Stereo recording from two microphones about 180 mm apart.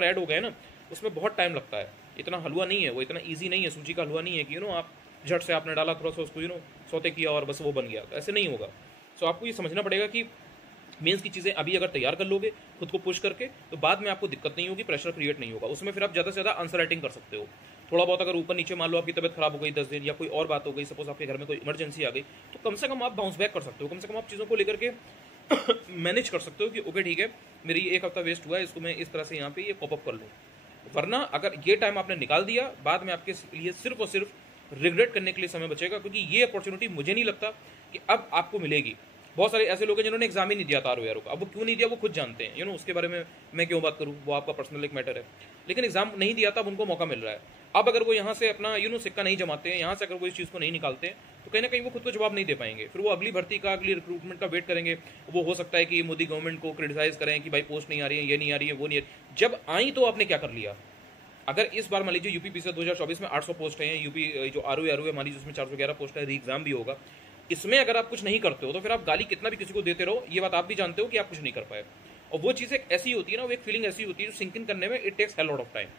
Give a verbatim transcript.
Add हो गए ना, उसमें बहुत टाइम लगता है, इतना हलवा नहीं है वो, इतना ईजी नहीं है, सूजी का हलवा नहीं है कि यू नो आप झट से आपने डाला थोड़ा सा उसको यू नो सौते किया और बस वो बन गया, तो ऐसे नहीं होगा। सो आपको ये समझना पड़ेगा कि मेंस की चीज़ें अभी अगर तैयार कर लोगे खुद को पुश करके, तो बाद में आपको दिक्कत नहीं होगी, प्रेशर क्रिएट नहीं होगा उसमें। फिर आप ज़्यादा से ज़्यादा आंसर राइटिंग कर सकते हो। थोड़ा बहुत अगर ऊपर नीचे मान लो आपकी तबियत खराब हो गई दस दिन या कोई और बात हो गई, सपोज आपके घर में कोई इमरजेंसी आ गई, तो कम से कम आप बाउंस बैक कर सकते हो, कम से कम आप चीज़ों को लेकर के मैनेज कर सकते हो कि ओके ठीक है मेरी एक हफ्ता वेस्ट हुआ है, इसको मैं इस तरह से यहाँ पे ये कॉप अप कर लूँ। वरना अगर ये टाइम आपने निकाल दिया, बाद में आपके लिए सिर्फ और सिर्फ रिग्रेट करने के लिए समय बचेगा, क्योंकि ये अपॉर्चुनिटी मुझे नहीं लगता कि अब आपको मिलेगी। बहुत सारे ऐसे लोग हैं जिन्होंने एग्जाम ही नहीं दिया था आर ओ आर ओ का, अब वो क्यों नहीं दिया वो खुद जानते हैं, यू नो उसके बारे में मैं क्यों बात करूँ, वो आपका पर्सनल एक मैटर है। लेकिन एग्जाम नहीं दिया था, अब उनको मौका मिल रहा है। अब अगर वो यहाँ से अपना यू नो सिक्का नहीं जमाते हैं, यहाँ से अगर वो इस चीज़ को नहीं निकालते हैं, तो कहीं ना कहीं वो खुद को जवाब नहीं दे पाएंगे। फिर वो अगली भर्ती का, अगली रिक्रूटमेंट का वेट करेंगे। वो हो सकता है कि मोदी गवर्नमेंट को क्रिटिसाइज करें कि भाई पोस्ट नहीं आ रही है, ये नहीं आ रही है, वो नहीं आ रही। जब आई तो आपने क्या कर लिया? अगर इस बार मान लीजिए यूपी पीसीआर दो हज़ार चौबीस में आठ सौ पोस्ट हैं, यूपी जो आर ओ आर ओ है मान लीजिए उसमें चार सौ ग्यारह पोस्ट है, री एग्जाम भी होगा, इसमें अगर आप कुछ नहीं करते हो तो फिर आप गाली कितना भी किसी को देते रहो, ये बात आप भी जानते हो कि आप कुछ नहीं कर पाए। और वो चीज़ एक ऐसी होती है ना, वो एक फीलिंग ऐसी होती है जो सिंक इन करने में it takes a lot of time.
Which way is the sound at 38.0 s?
10° left (ahead or behind).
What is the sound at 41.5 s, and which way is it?
A man's voice, 15° left (ahead or behind).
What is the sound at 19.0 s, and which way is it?
Speech, 10° left (ahead or behind).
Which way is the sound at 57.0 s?
10° left (ahead or behind).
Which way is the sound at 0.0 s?
5° left (ahead or behind).